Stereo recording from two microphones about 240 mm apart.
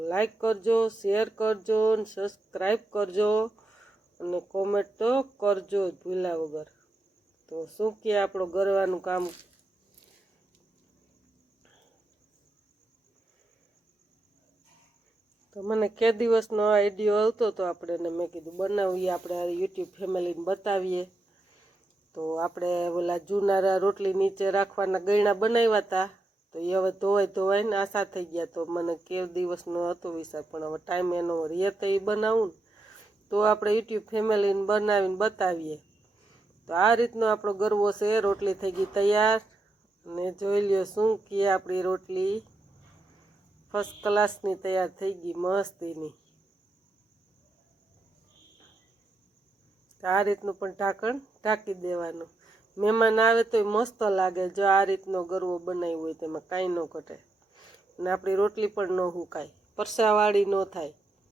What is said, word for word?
Like કરજો, share કરજો અને સબસ્ક્રાઈબ કરજો અને કોમેન્ટ તો કરજો જ ભૂલ્યા વગર. તો શું કે આપણો ગરવાનું કામ તો મને કે દિવસનો આ વિડીયો આવતો તો આપણે ને મેં કીધું બનાવીએ, આપણે યુટ્યુબ ફેમિલીને બતાવીએ. તો આપણે ઓલા જૂના રોટલી નીચે રાખવાના ગયણા બનાવ્યા હતા, તો એ હવે ધોવાઈ ધોવાઈને આશા થઈ ગયા. તો મને કે દિવસનો હતો વિચાર, પણ હવે ટાઈમ એનો રહે તો એ બનાવું ને તો આપણે યુટ્યુબ ફેમિલીને બનાવીને બતાવીએ. તો આ રીતનો આપણો ગરવો છે. રોટલી થઈ ગઈ તૈયાર ને જોઈ લ્યો શું કે આપણી રોટલી ફર્સ્ટ ક્લાસની તૈયાર થઈ ગઈ મસ્તીની. આ રીતનું પણ ઢાંકણ ઢાંકી દેવાનું. મહેમાન આવે તો મસ્ત લાગે જો આ રીતનો ગરવો બનાવ્યો હોય, તેમાં કાંઈ ન ઘટે ને આપણી રોટલી પણ ન હુકાય, પરસાવાળી ન થાય.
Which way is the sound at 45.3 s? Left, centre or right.
Centre.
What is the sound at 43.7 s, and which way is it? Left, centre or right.
Speech, centre.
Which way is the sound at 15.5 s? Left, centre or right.
Centre.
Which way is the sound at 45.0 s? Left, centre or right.
Centre.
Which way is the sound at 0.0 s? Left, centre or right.
Centre.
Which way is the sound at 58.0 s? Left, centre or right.
Centre.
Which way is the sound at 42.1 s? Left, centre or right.
Centre.